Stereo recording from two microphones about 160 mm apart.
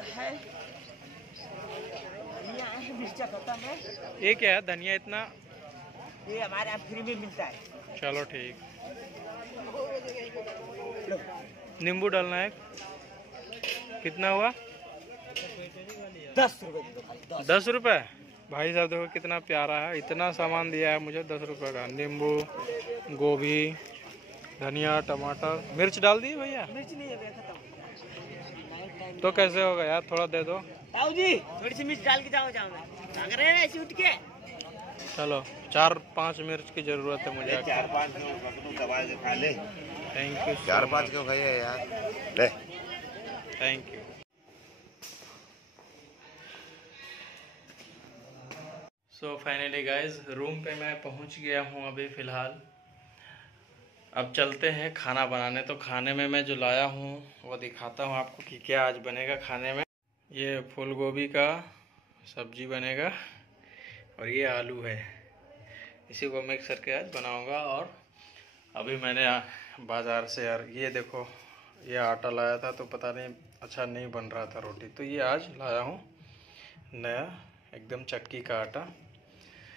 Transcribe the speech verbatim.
है धनिया है, मिर्चा खत्म है। ये क्या है धनिया इतना? ये हमारे यहाँ फ्री में मिलता है। चलो ठीक। नींबू डालना है, कितना हुआ? दस रुपए। दस रुपए भाई साहब देखो कितना प्यारा है, इतना सामान दिया है मुझे दस रुपए का। नींबू, गोभी, धनिया, टमाटर, मिर्च डाल दी भैया? मिर्च नहीं है, खत्म। तो कैसे होगा यार, थोड़ा दे दो। ताऊ जी थोड़ी सी मिर्च डाल के जाओ जाओ ना ऐसे उठ के। चलो चार पाँच मिर्च की जरूरत है मुझे। चार पाँच दबा के खा ले। Thank you. चार पाँच क्यों खाइए यार, ले। Thank you. So finally guys room पे मैं पहुंच गया हूं अभी फ़िलहाल। अब चलते हैं खाना बनाने। तो खाने में मैं जो लाया हूं वो दिखाता हूं आपको कि क्या आज बनेगा खाने में। ये फूल गोभी का सब्जी बनेगा और ये आलू है, इसी को मिक्स करके आज बनाऊंगा। और अभी मैंने बाज़ार से यार ये देखो ये आटा लाया था, तो पता नहीं अच्छा नहीं बन रहा था रोटी, तो ये आज लाया हूँ नया एकदम चक्की का आटा।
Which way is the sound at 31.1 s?
60° left (ahead or behind).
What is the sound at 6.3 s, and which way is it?
A man's voice, 10° left (ahead or behind).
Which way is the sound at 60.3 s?
10° left (ahead or behind).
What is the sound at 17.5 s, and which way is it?
A man's voice, centre (ahead or behind).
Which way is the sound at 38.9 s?
65° left (ahead or behind).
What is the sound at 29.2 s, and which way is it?
Speech, 20° left (ahead or behind).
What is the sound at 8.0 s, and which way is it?
Speech, centre (ahead or behind).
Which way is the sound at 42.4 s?
15° left (ahead or behind).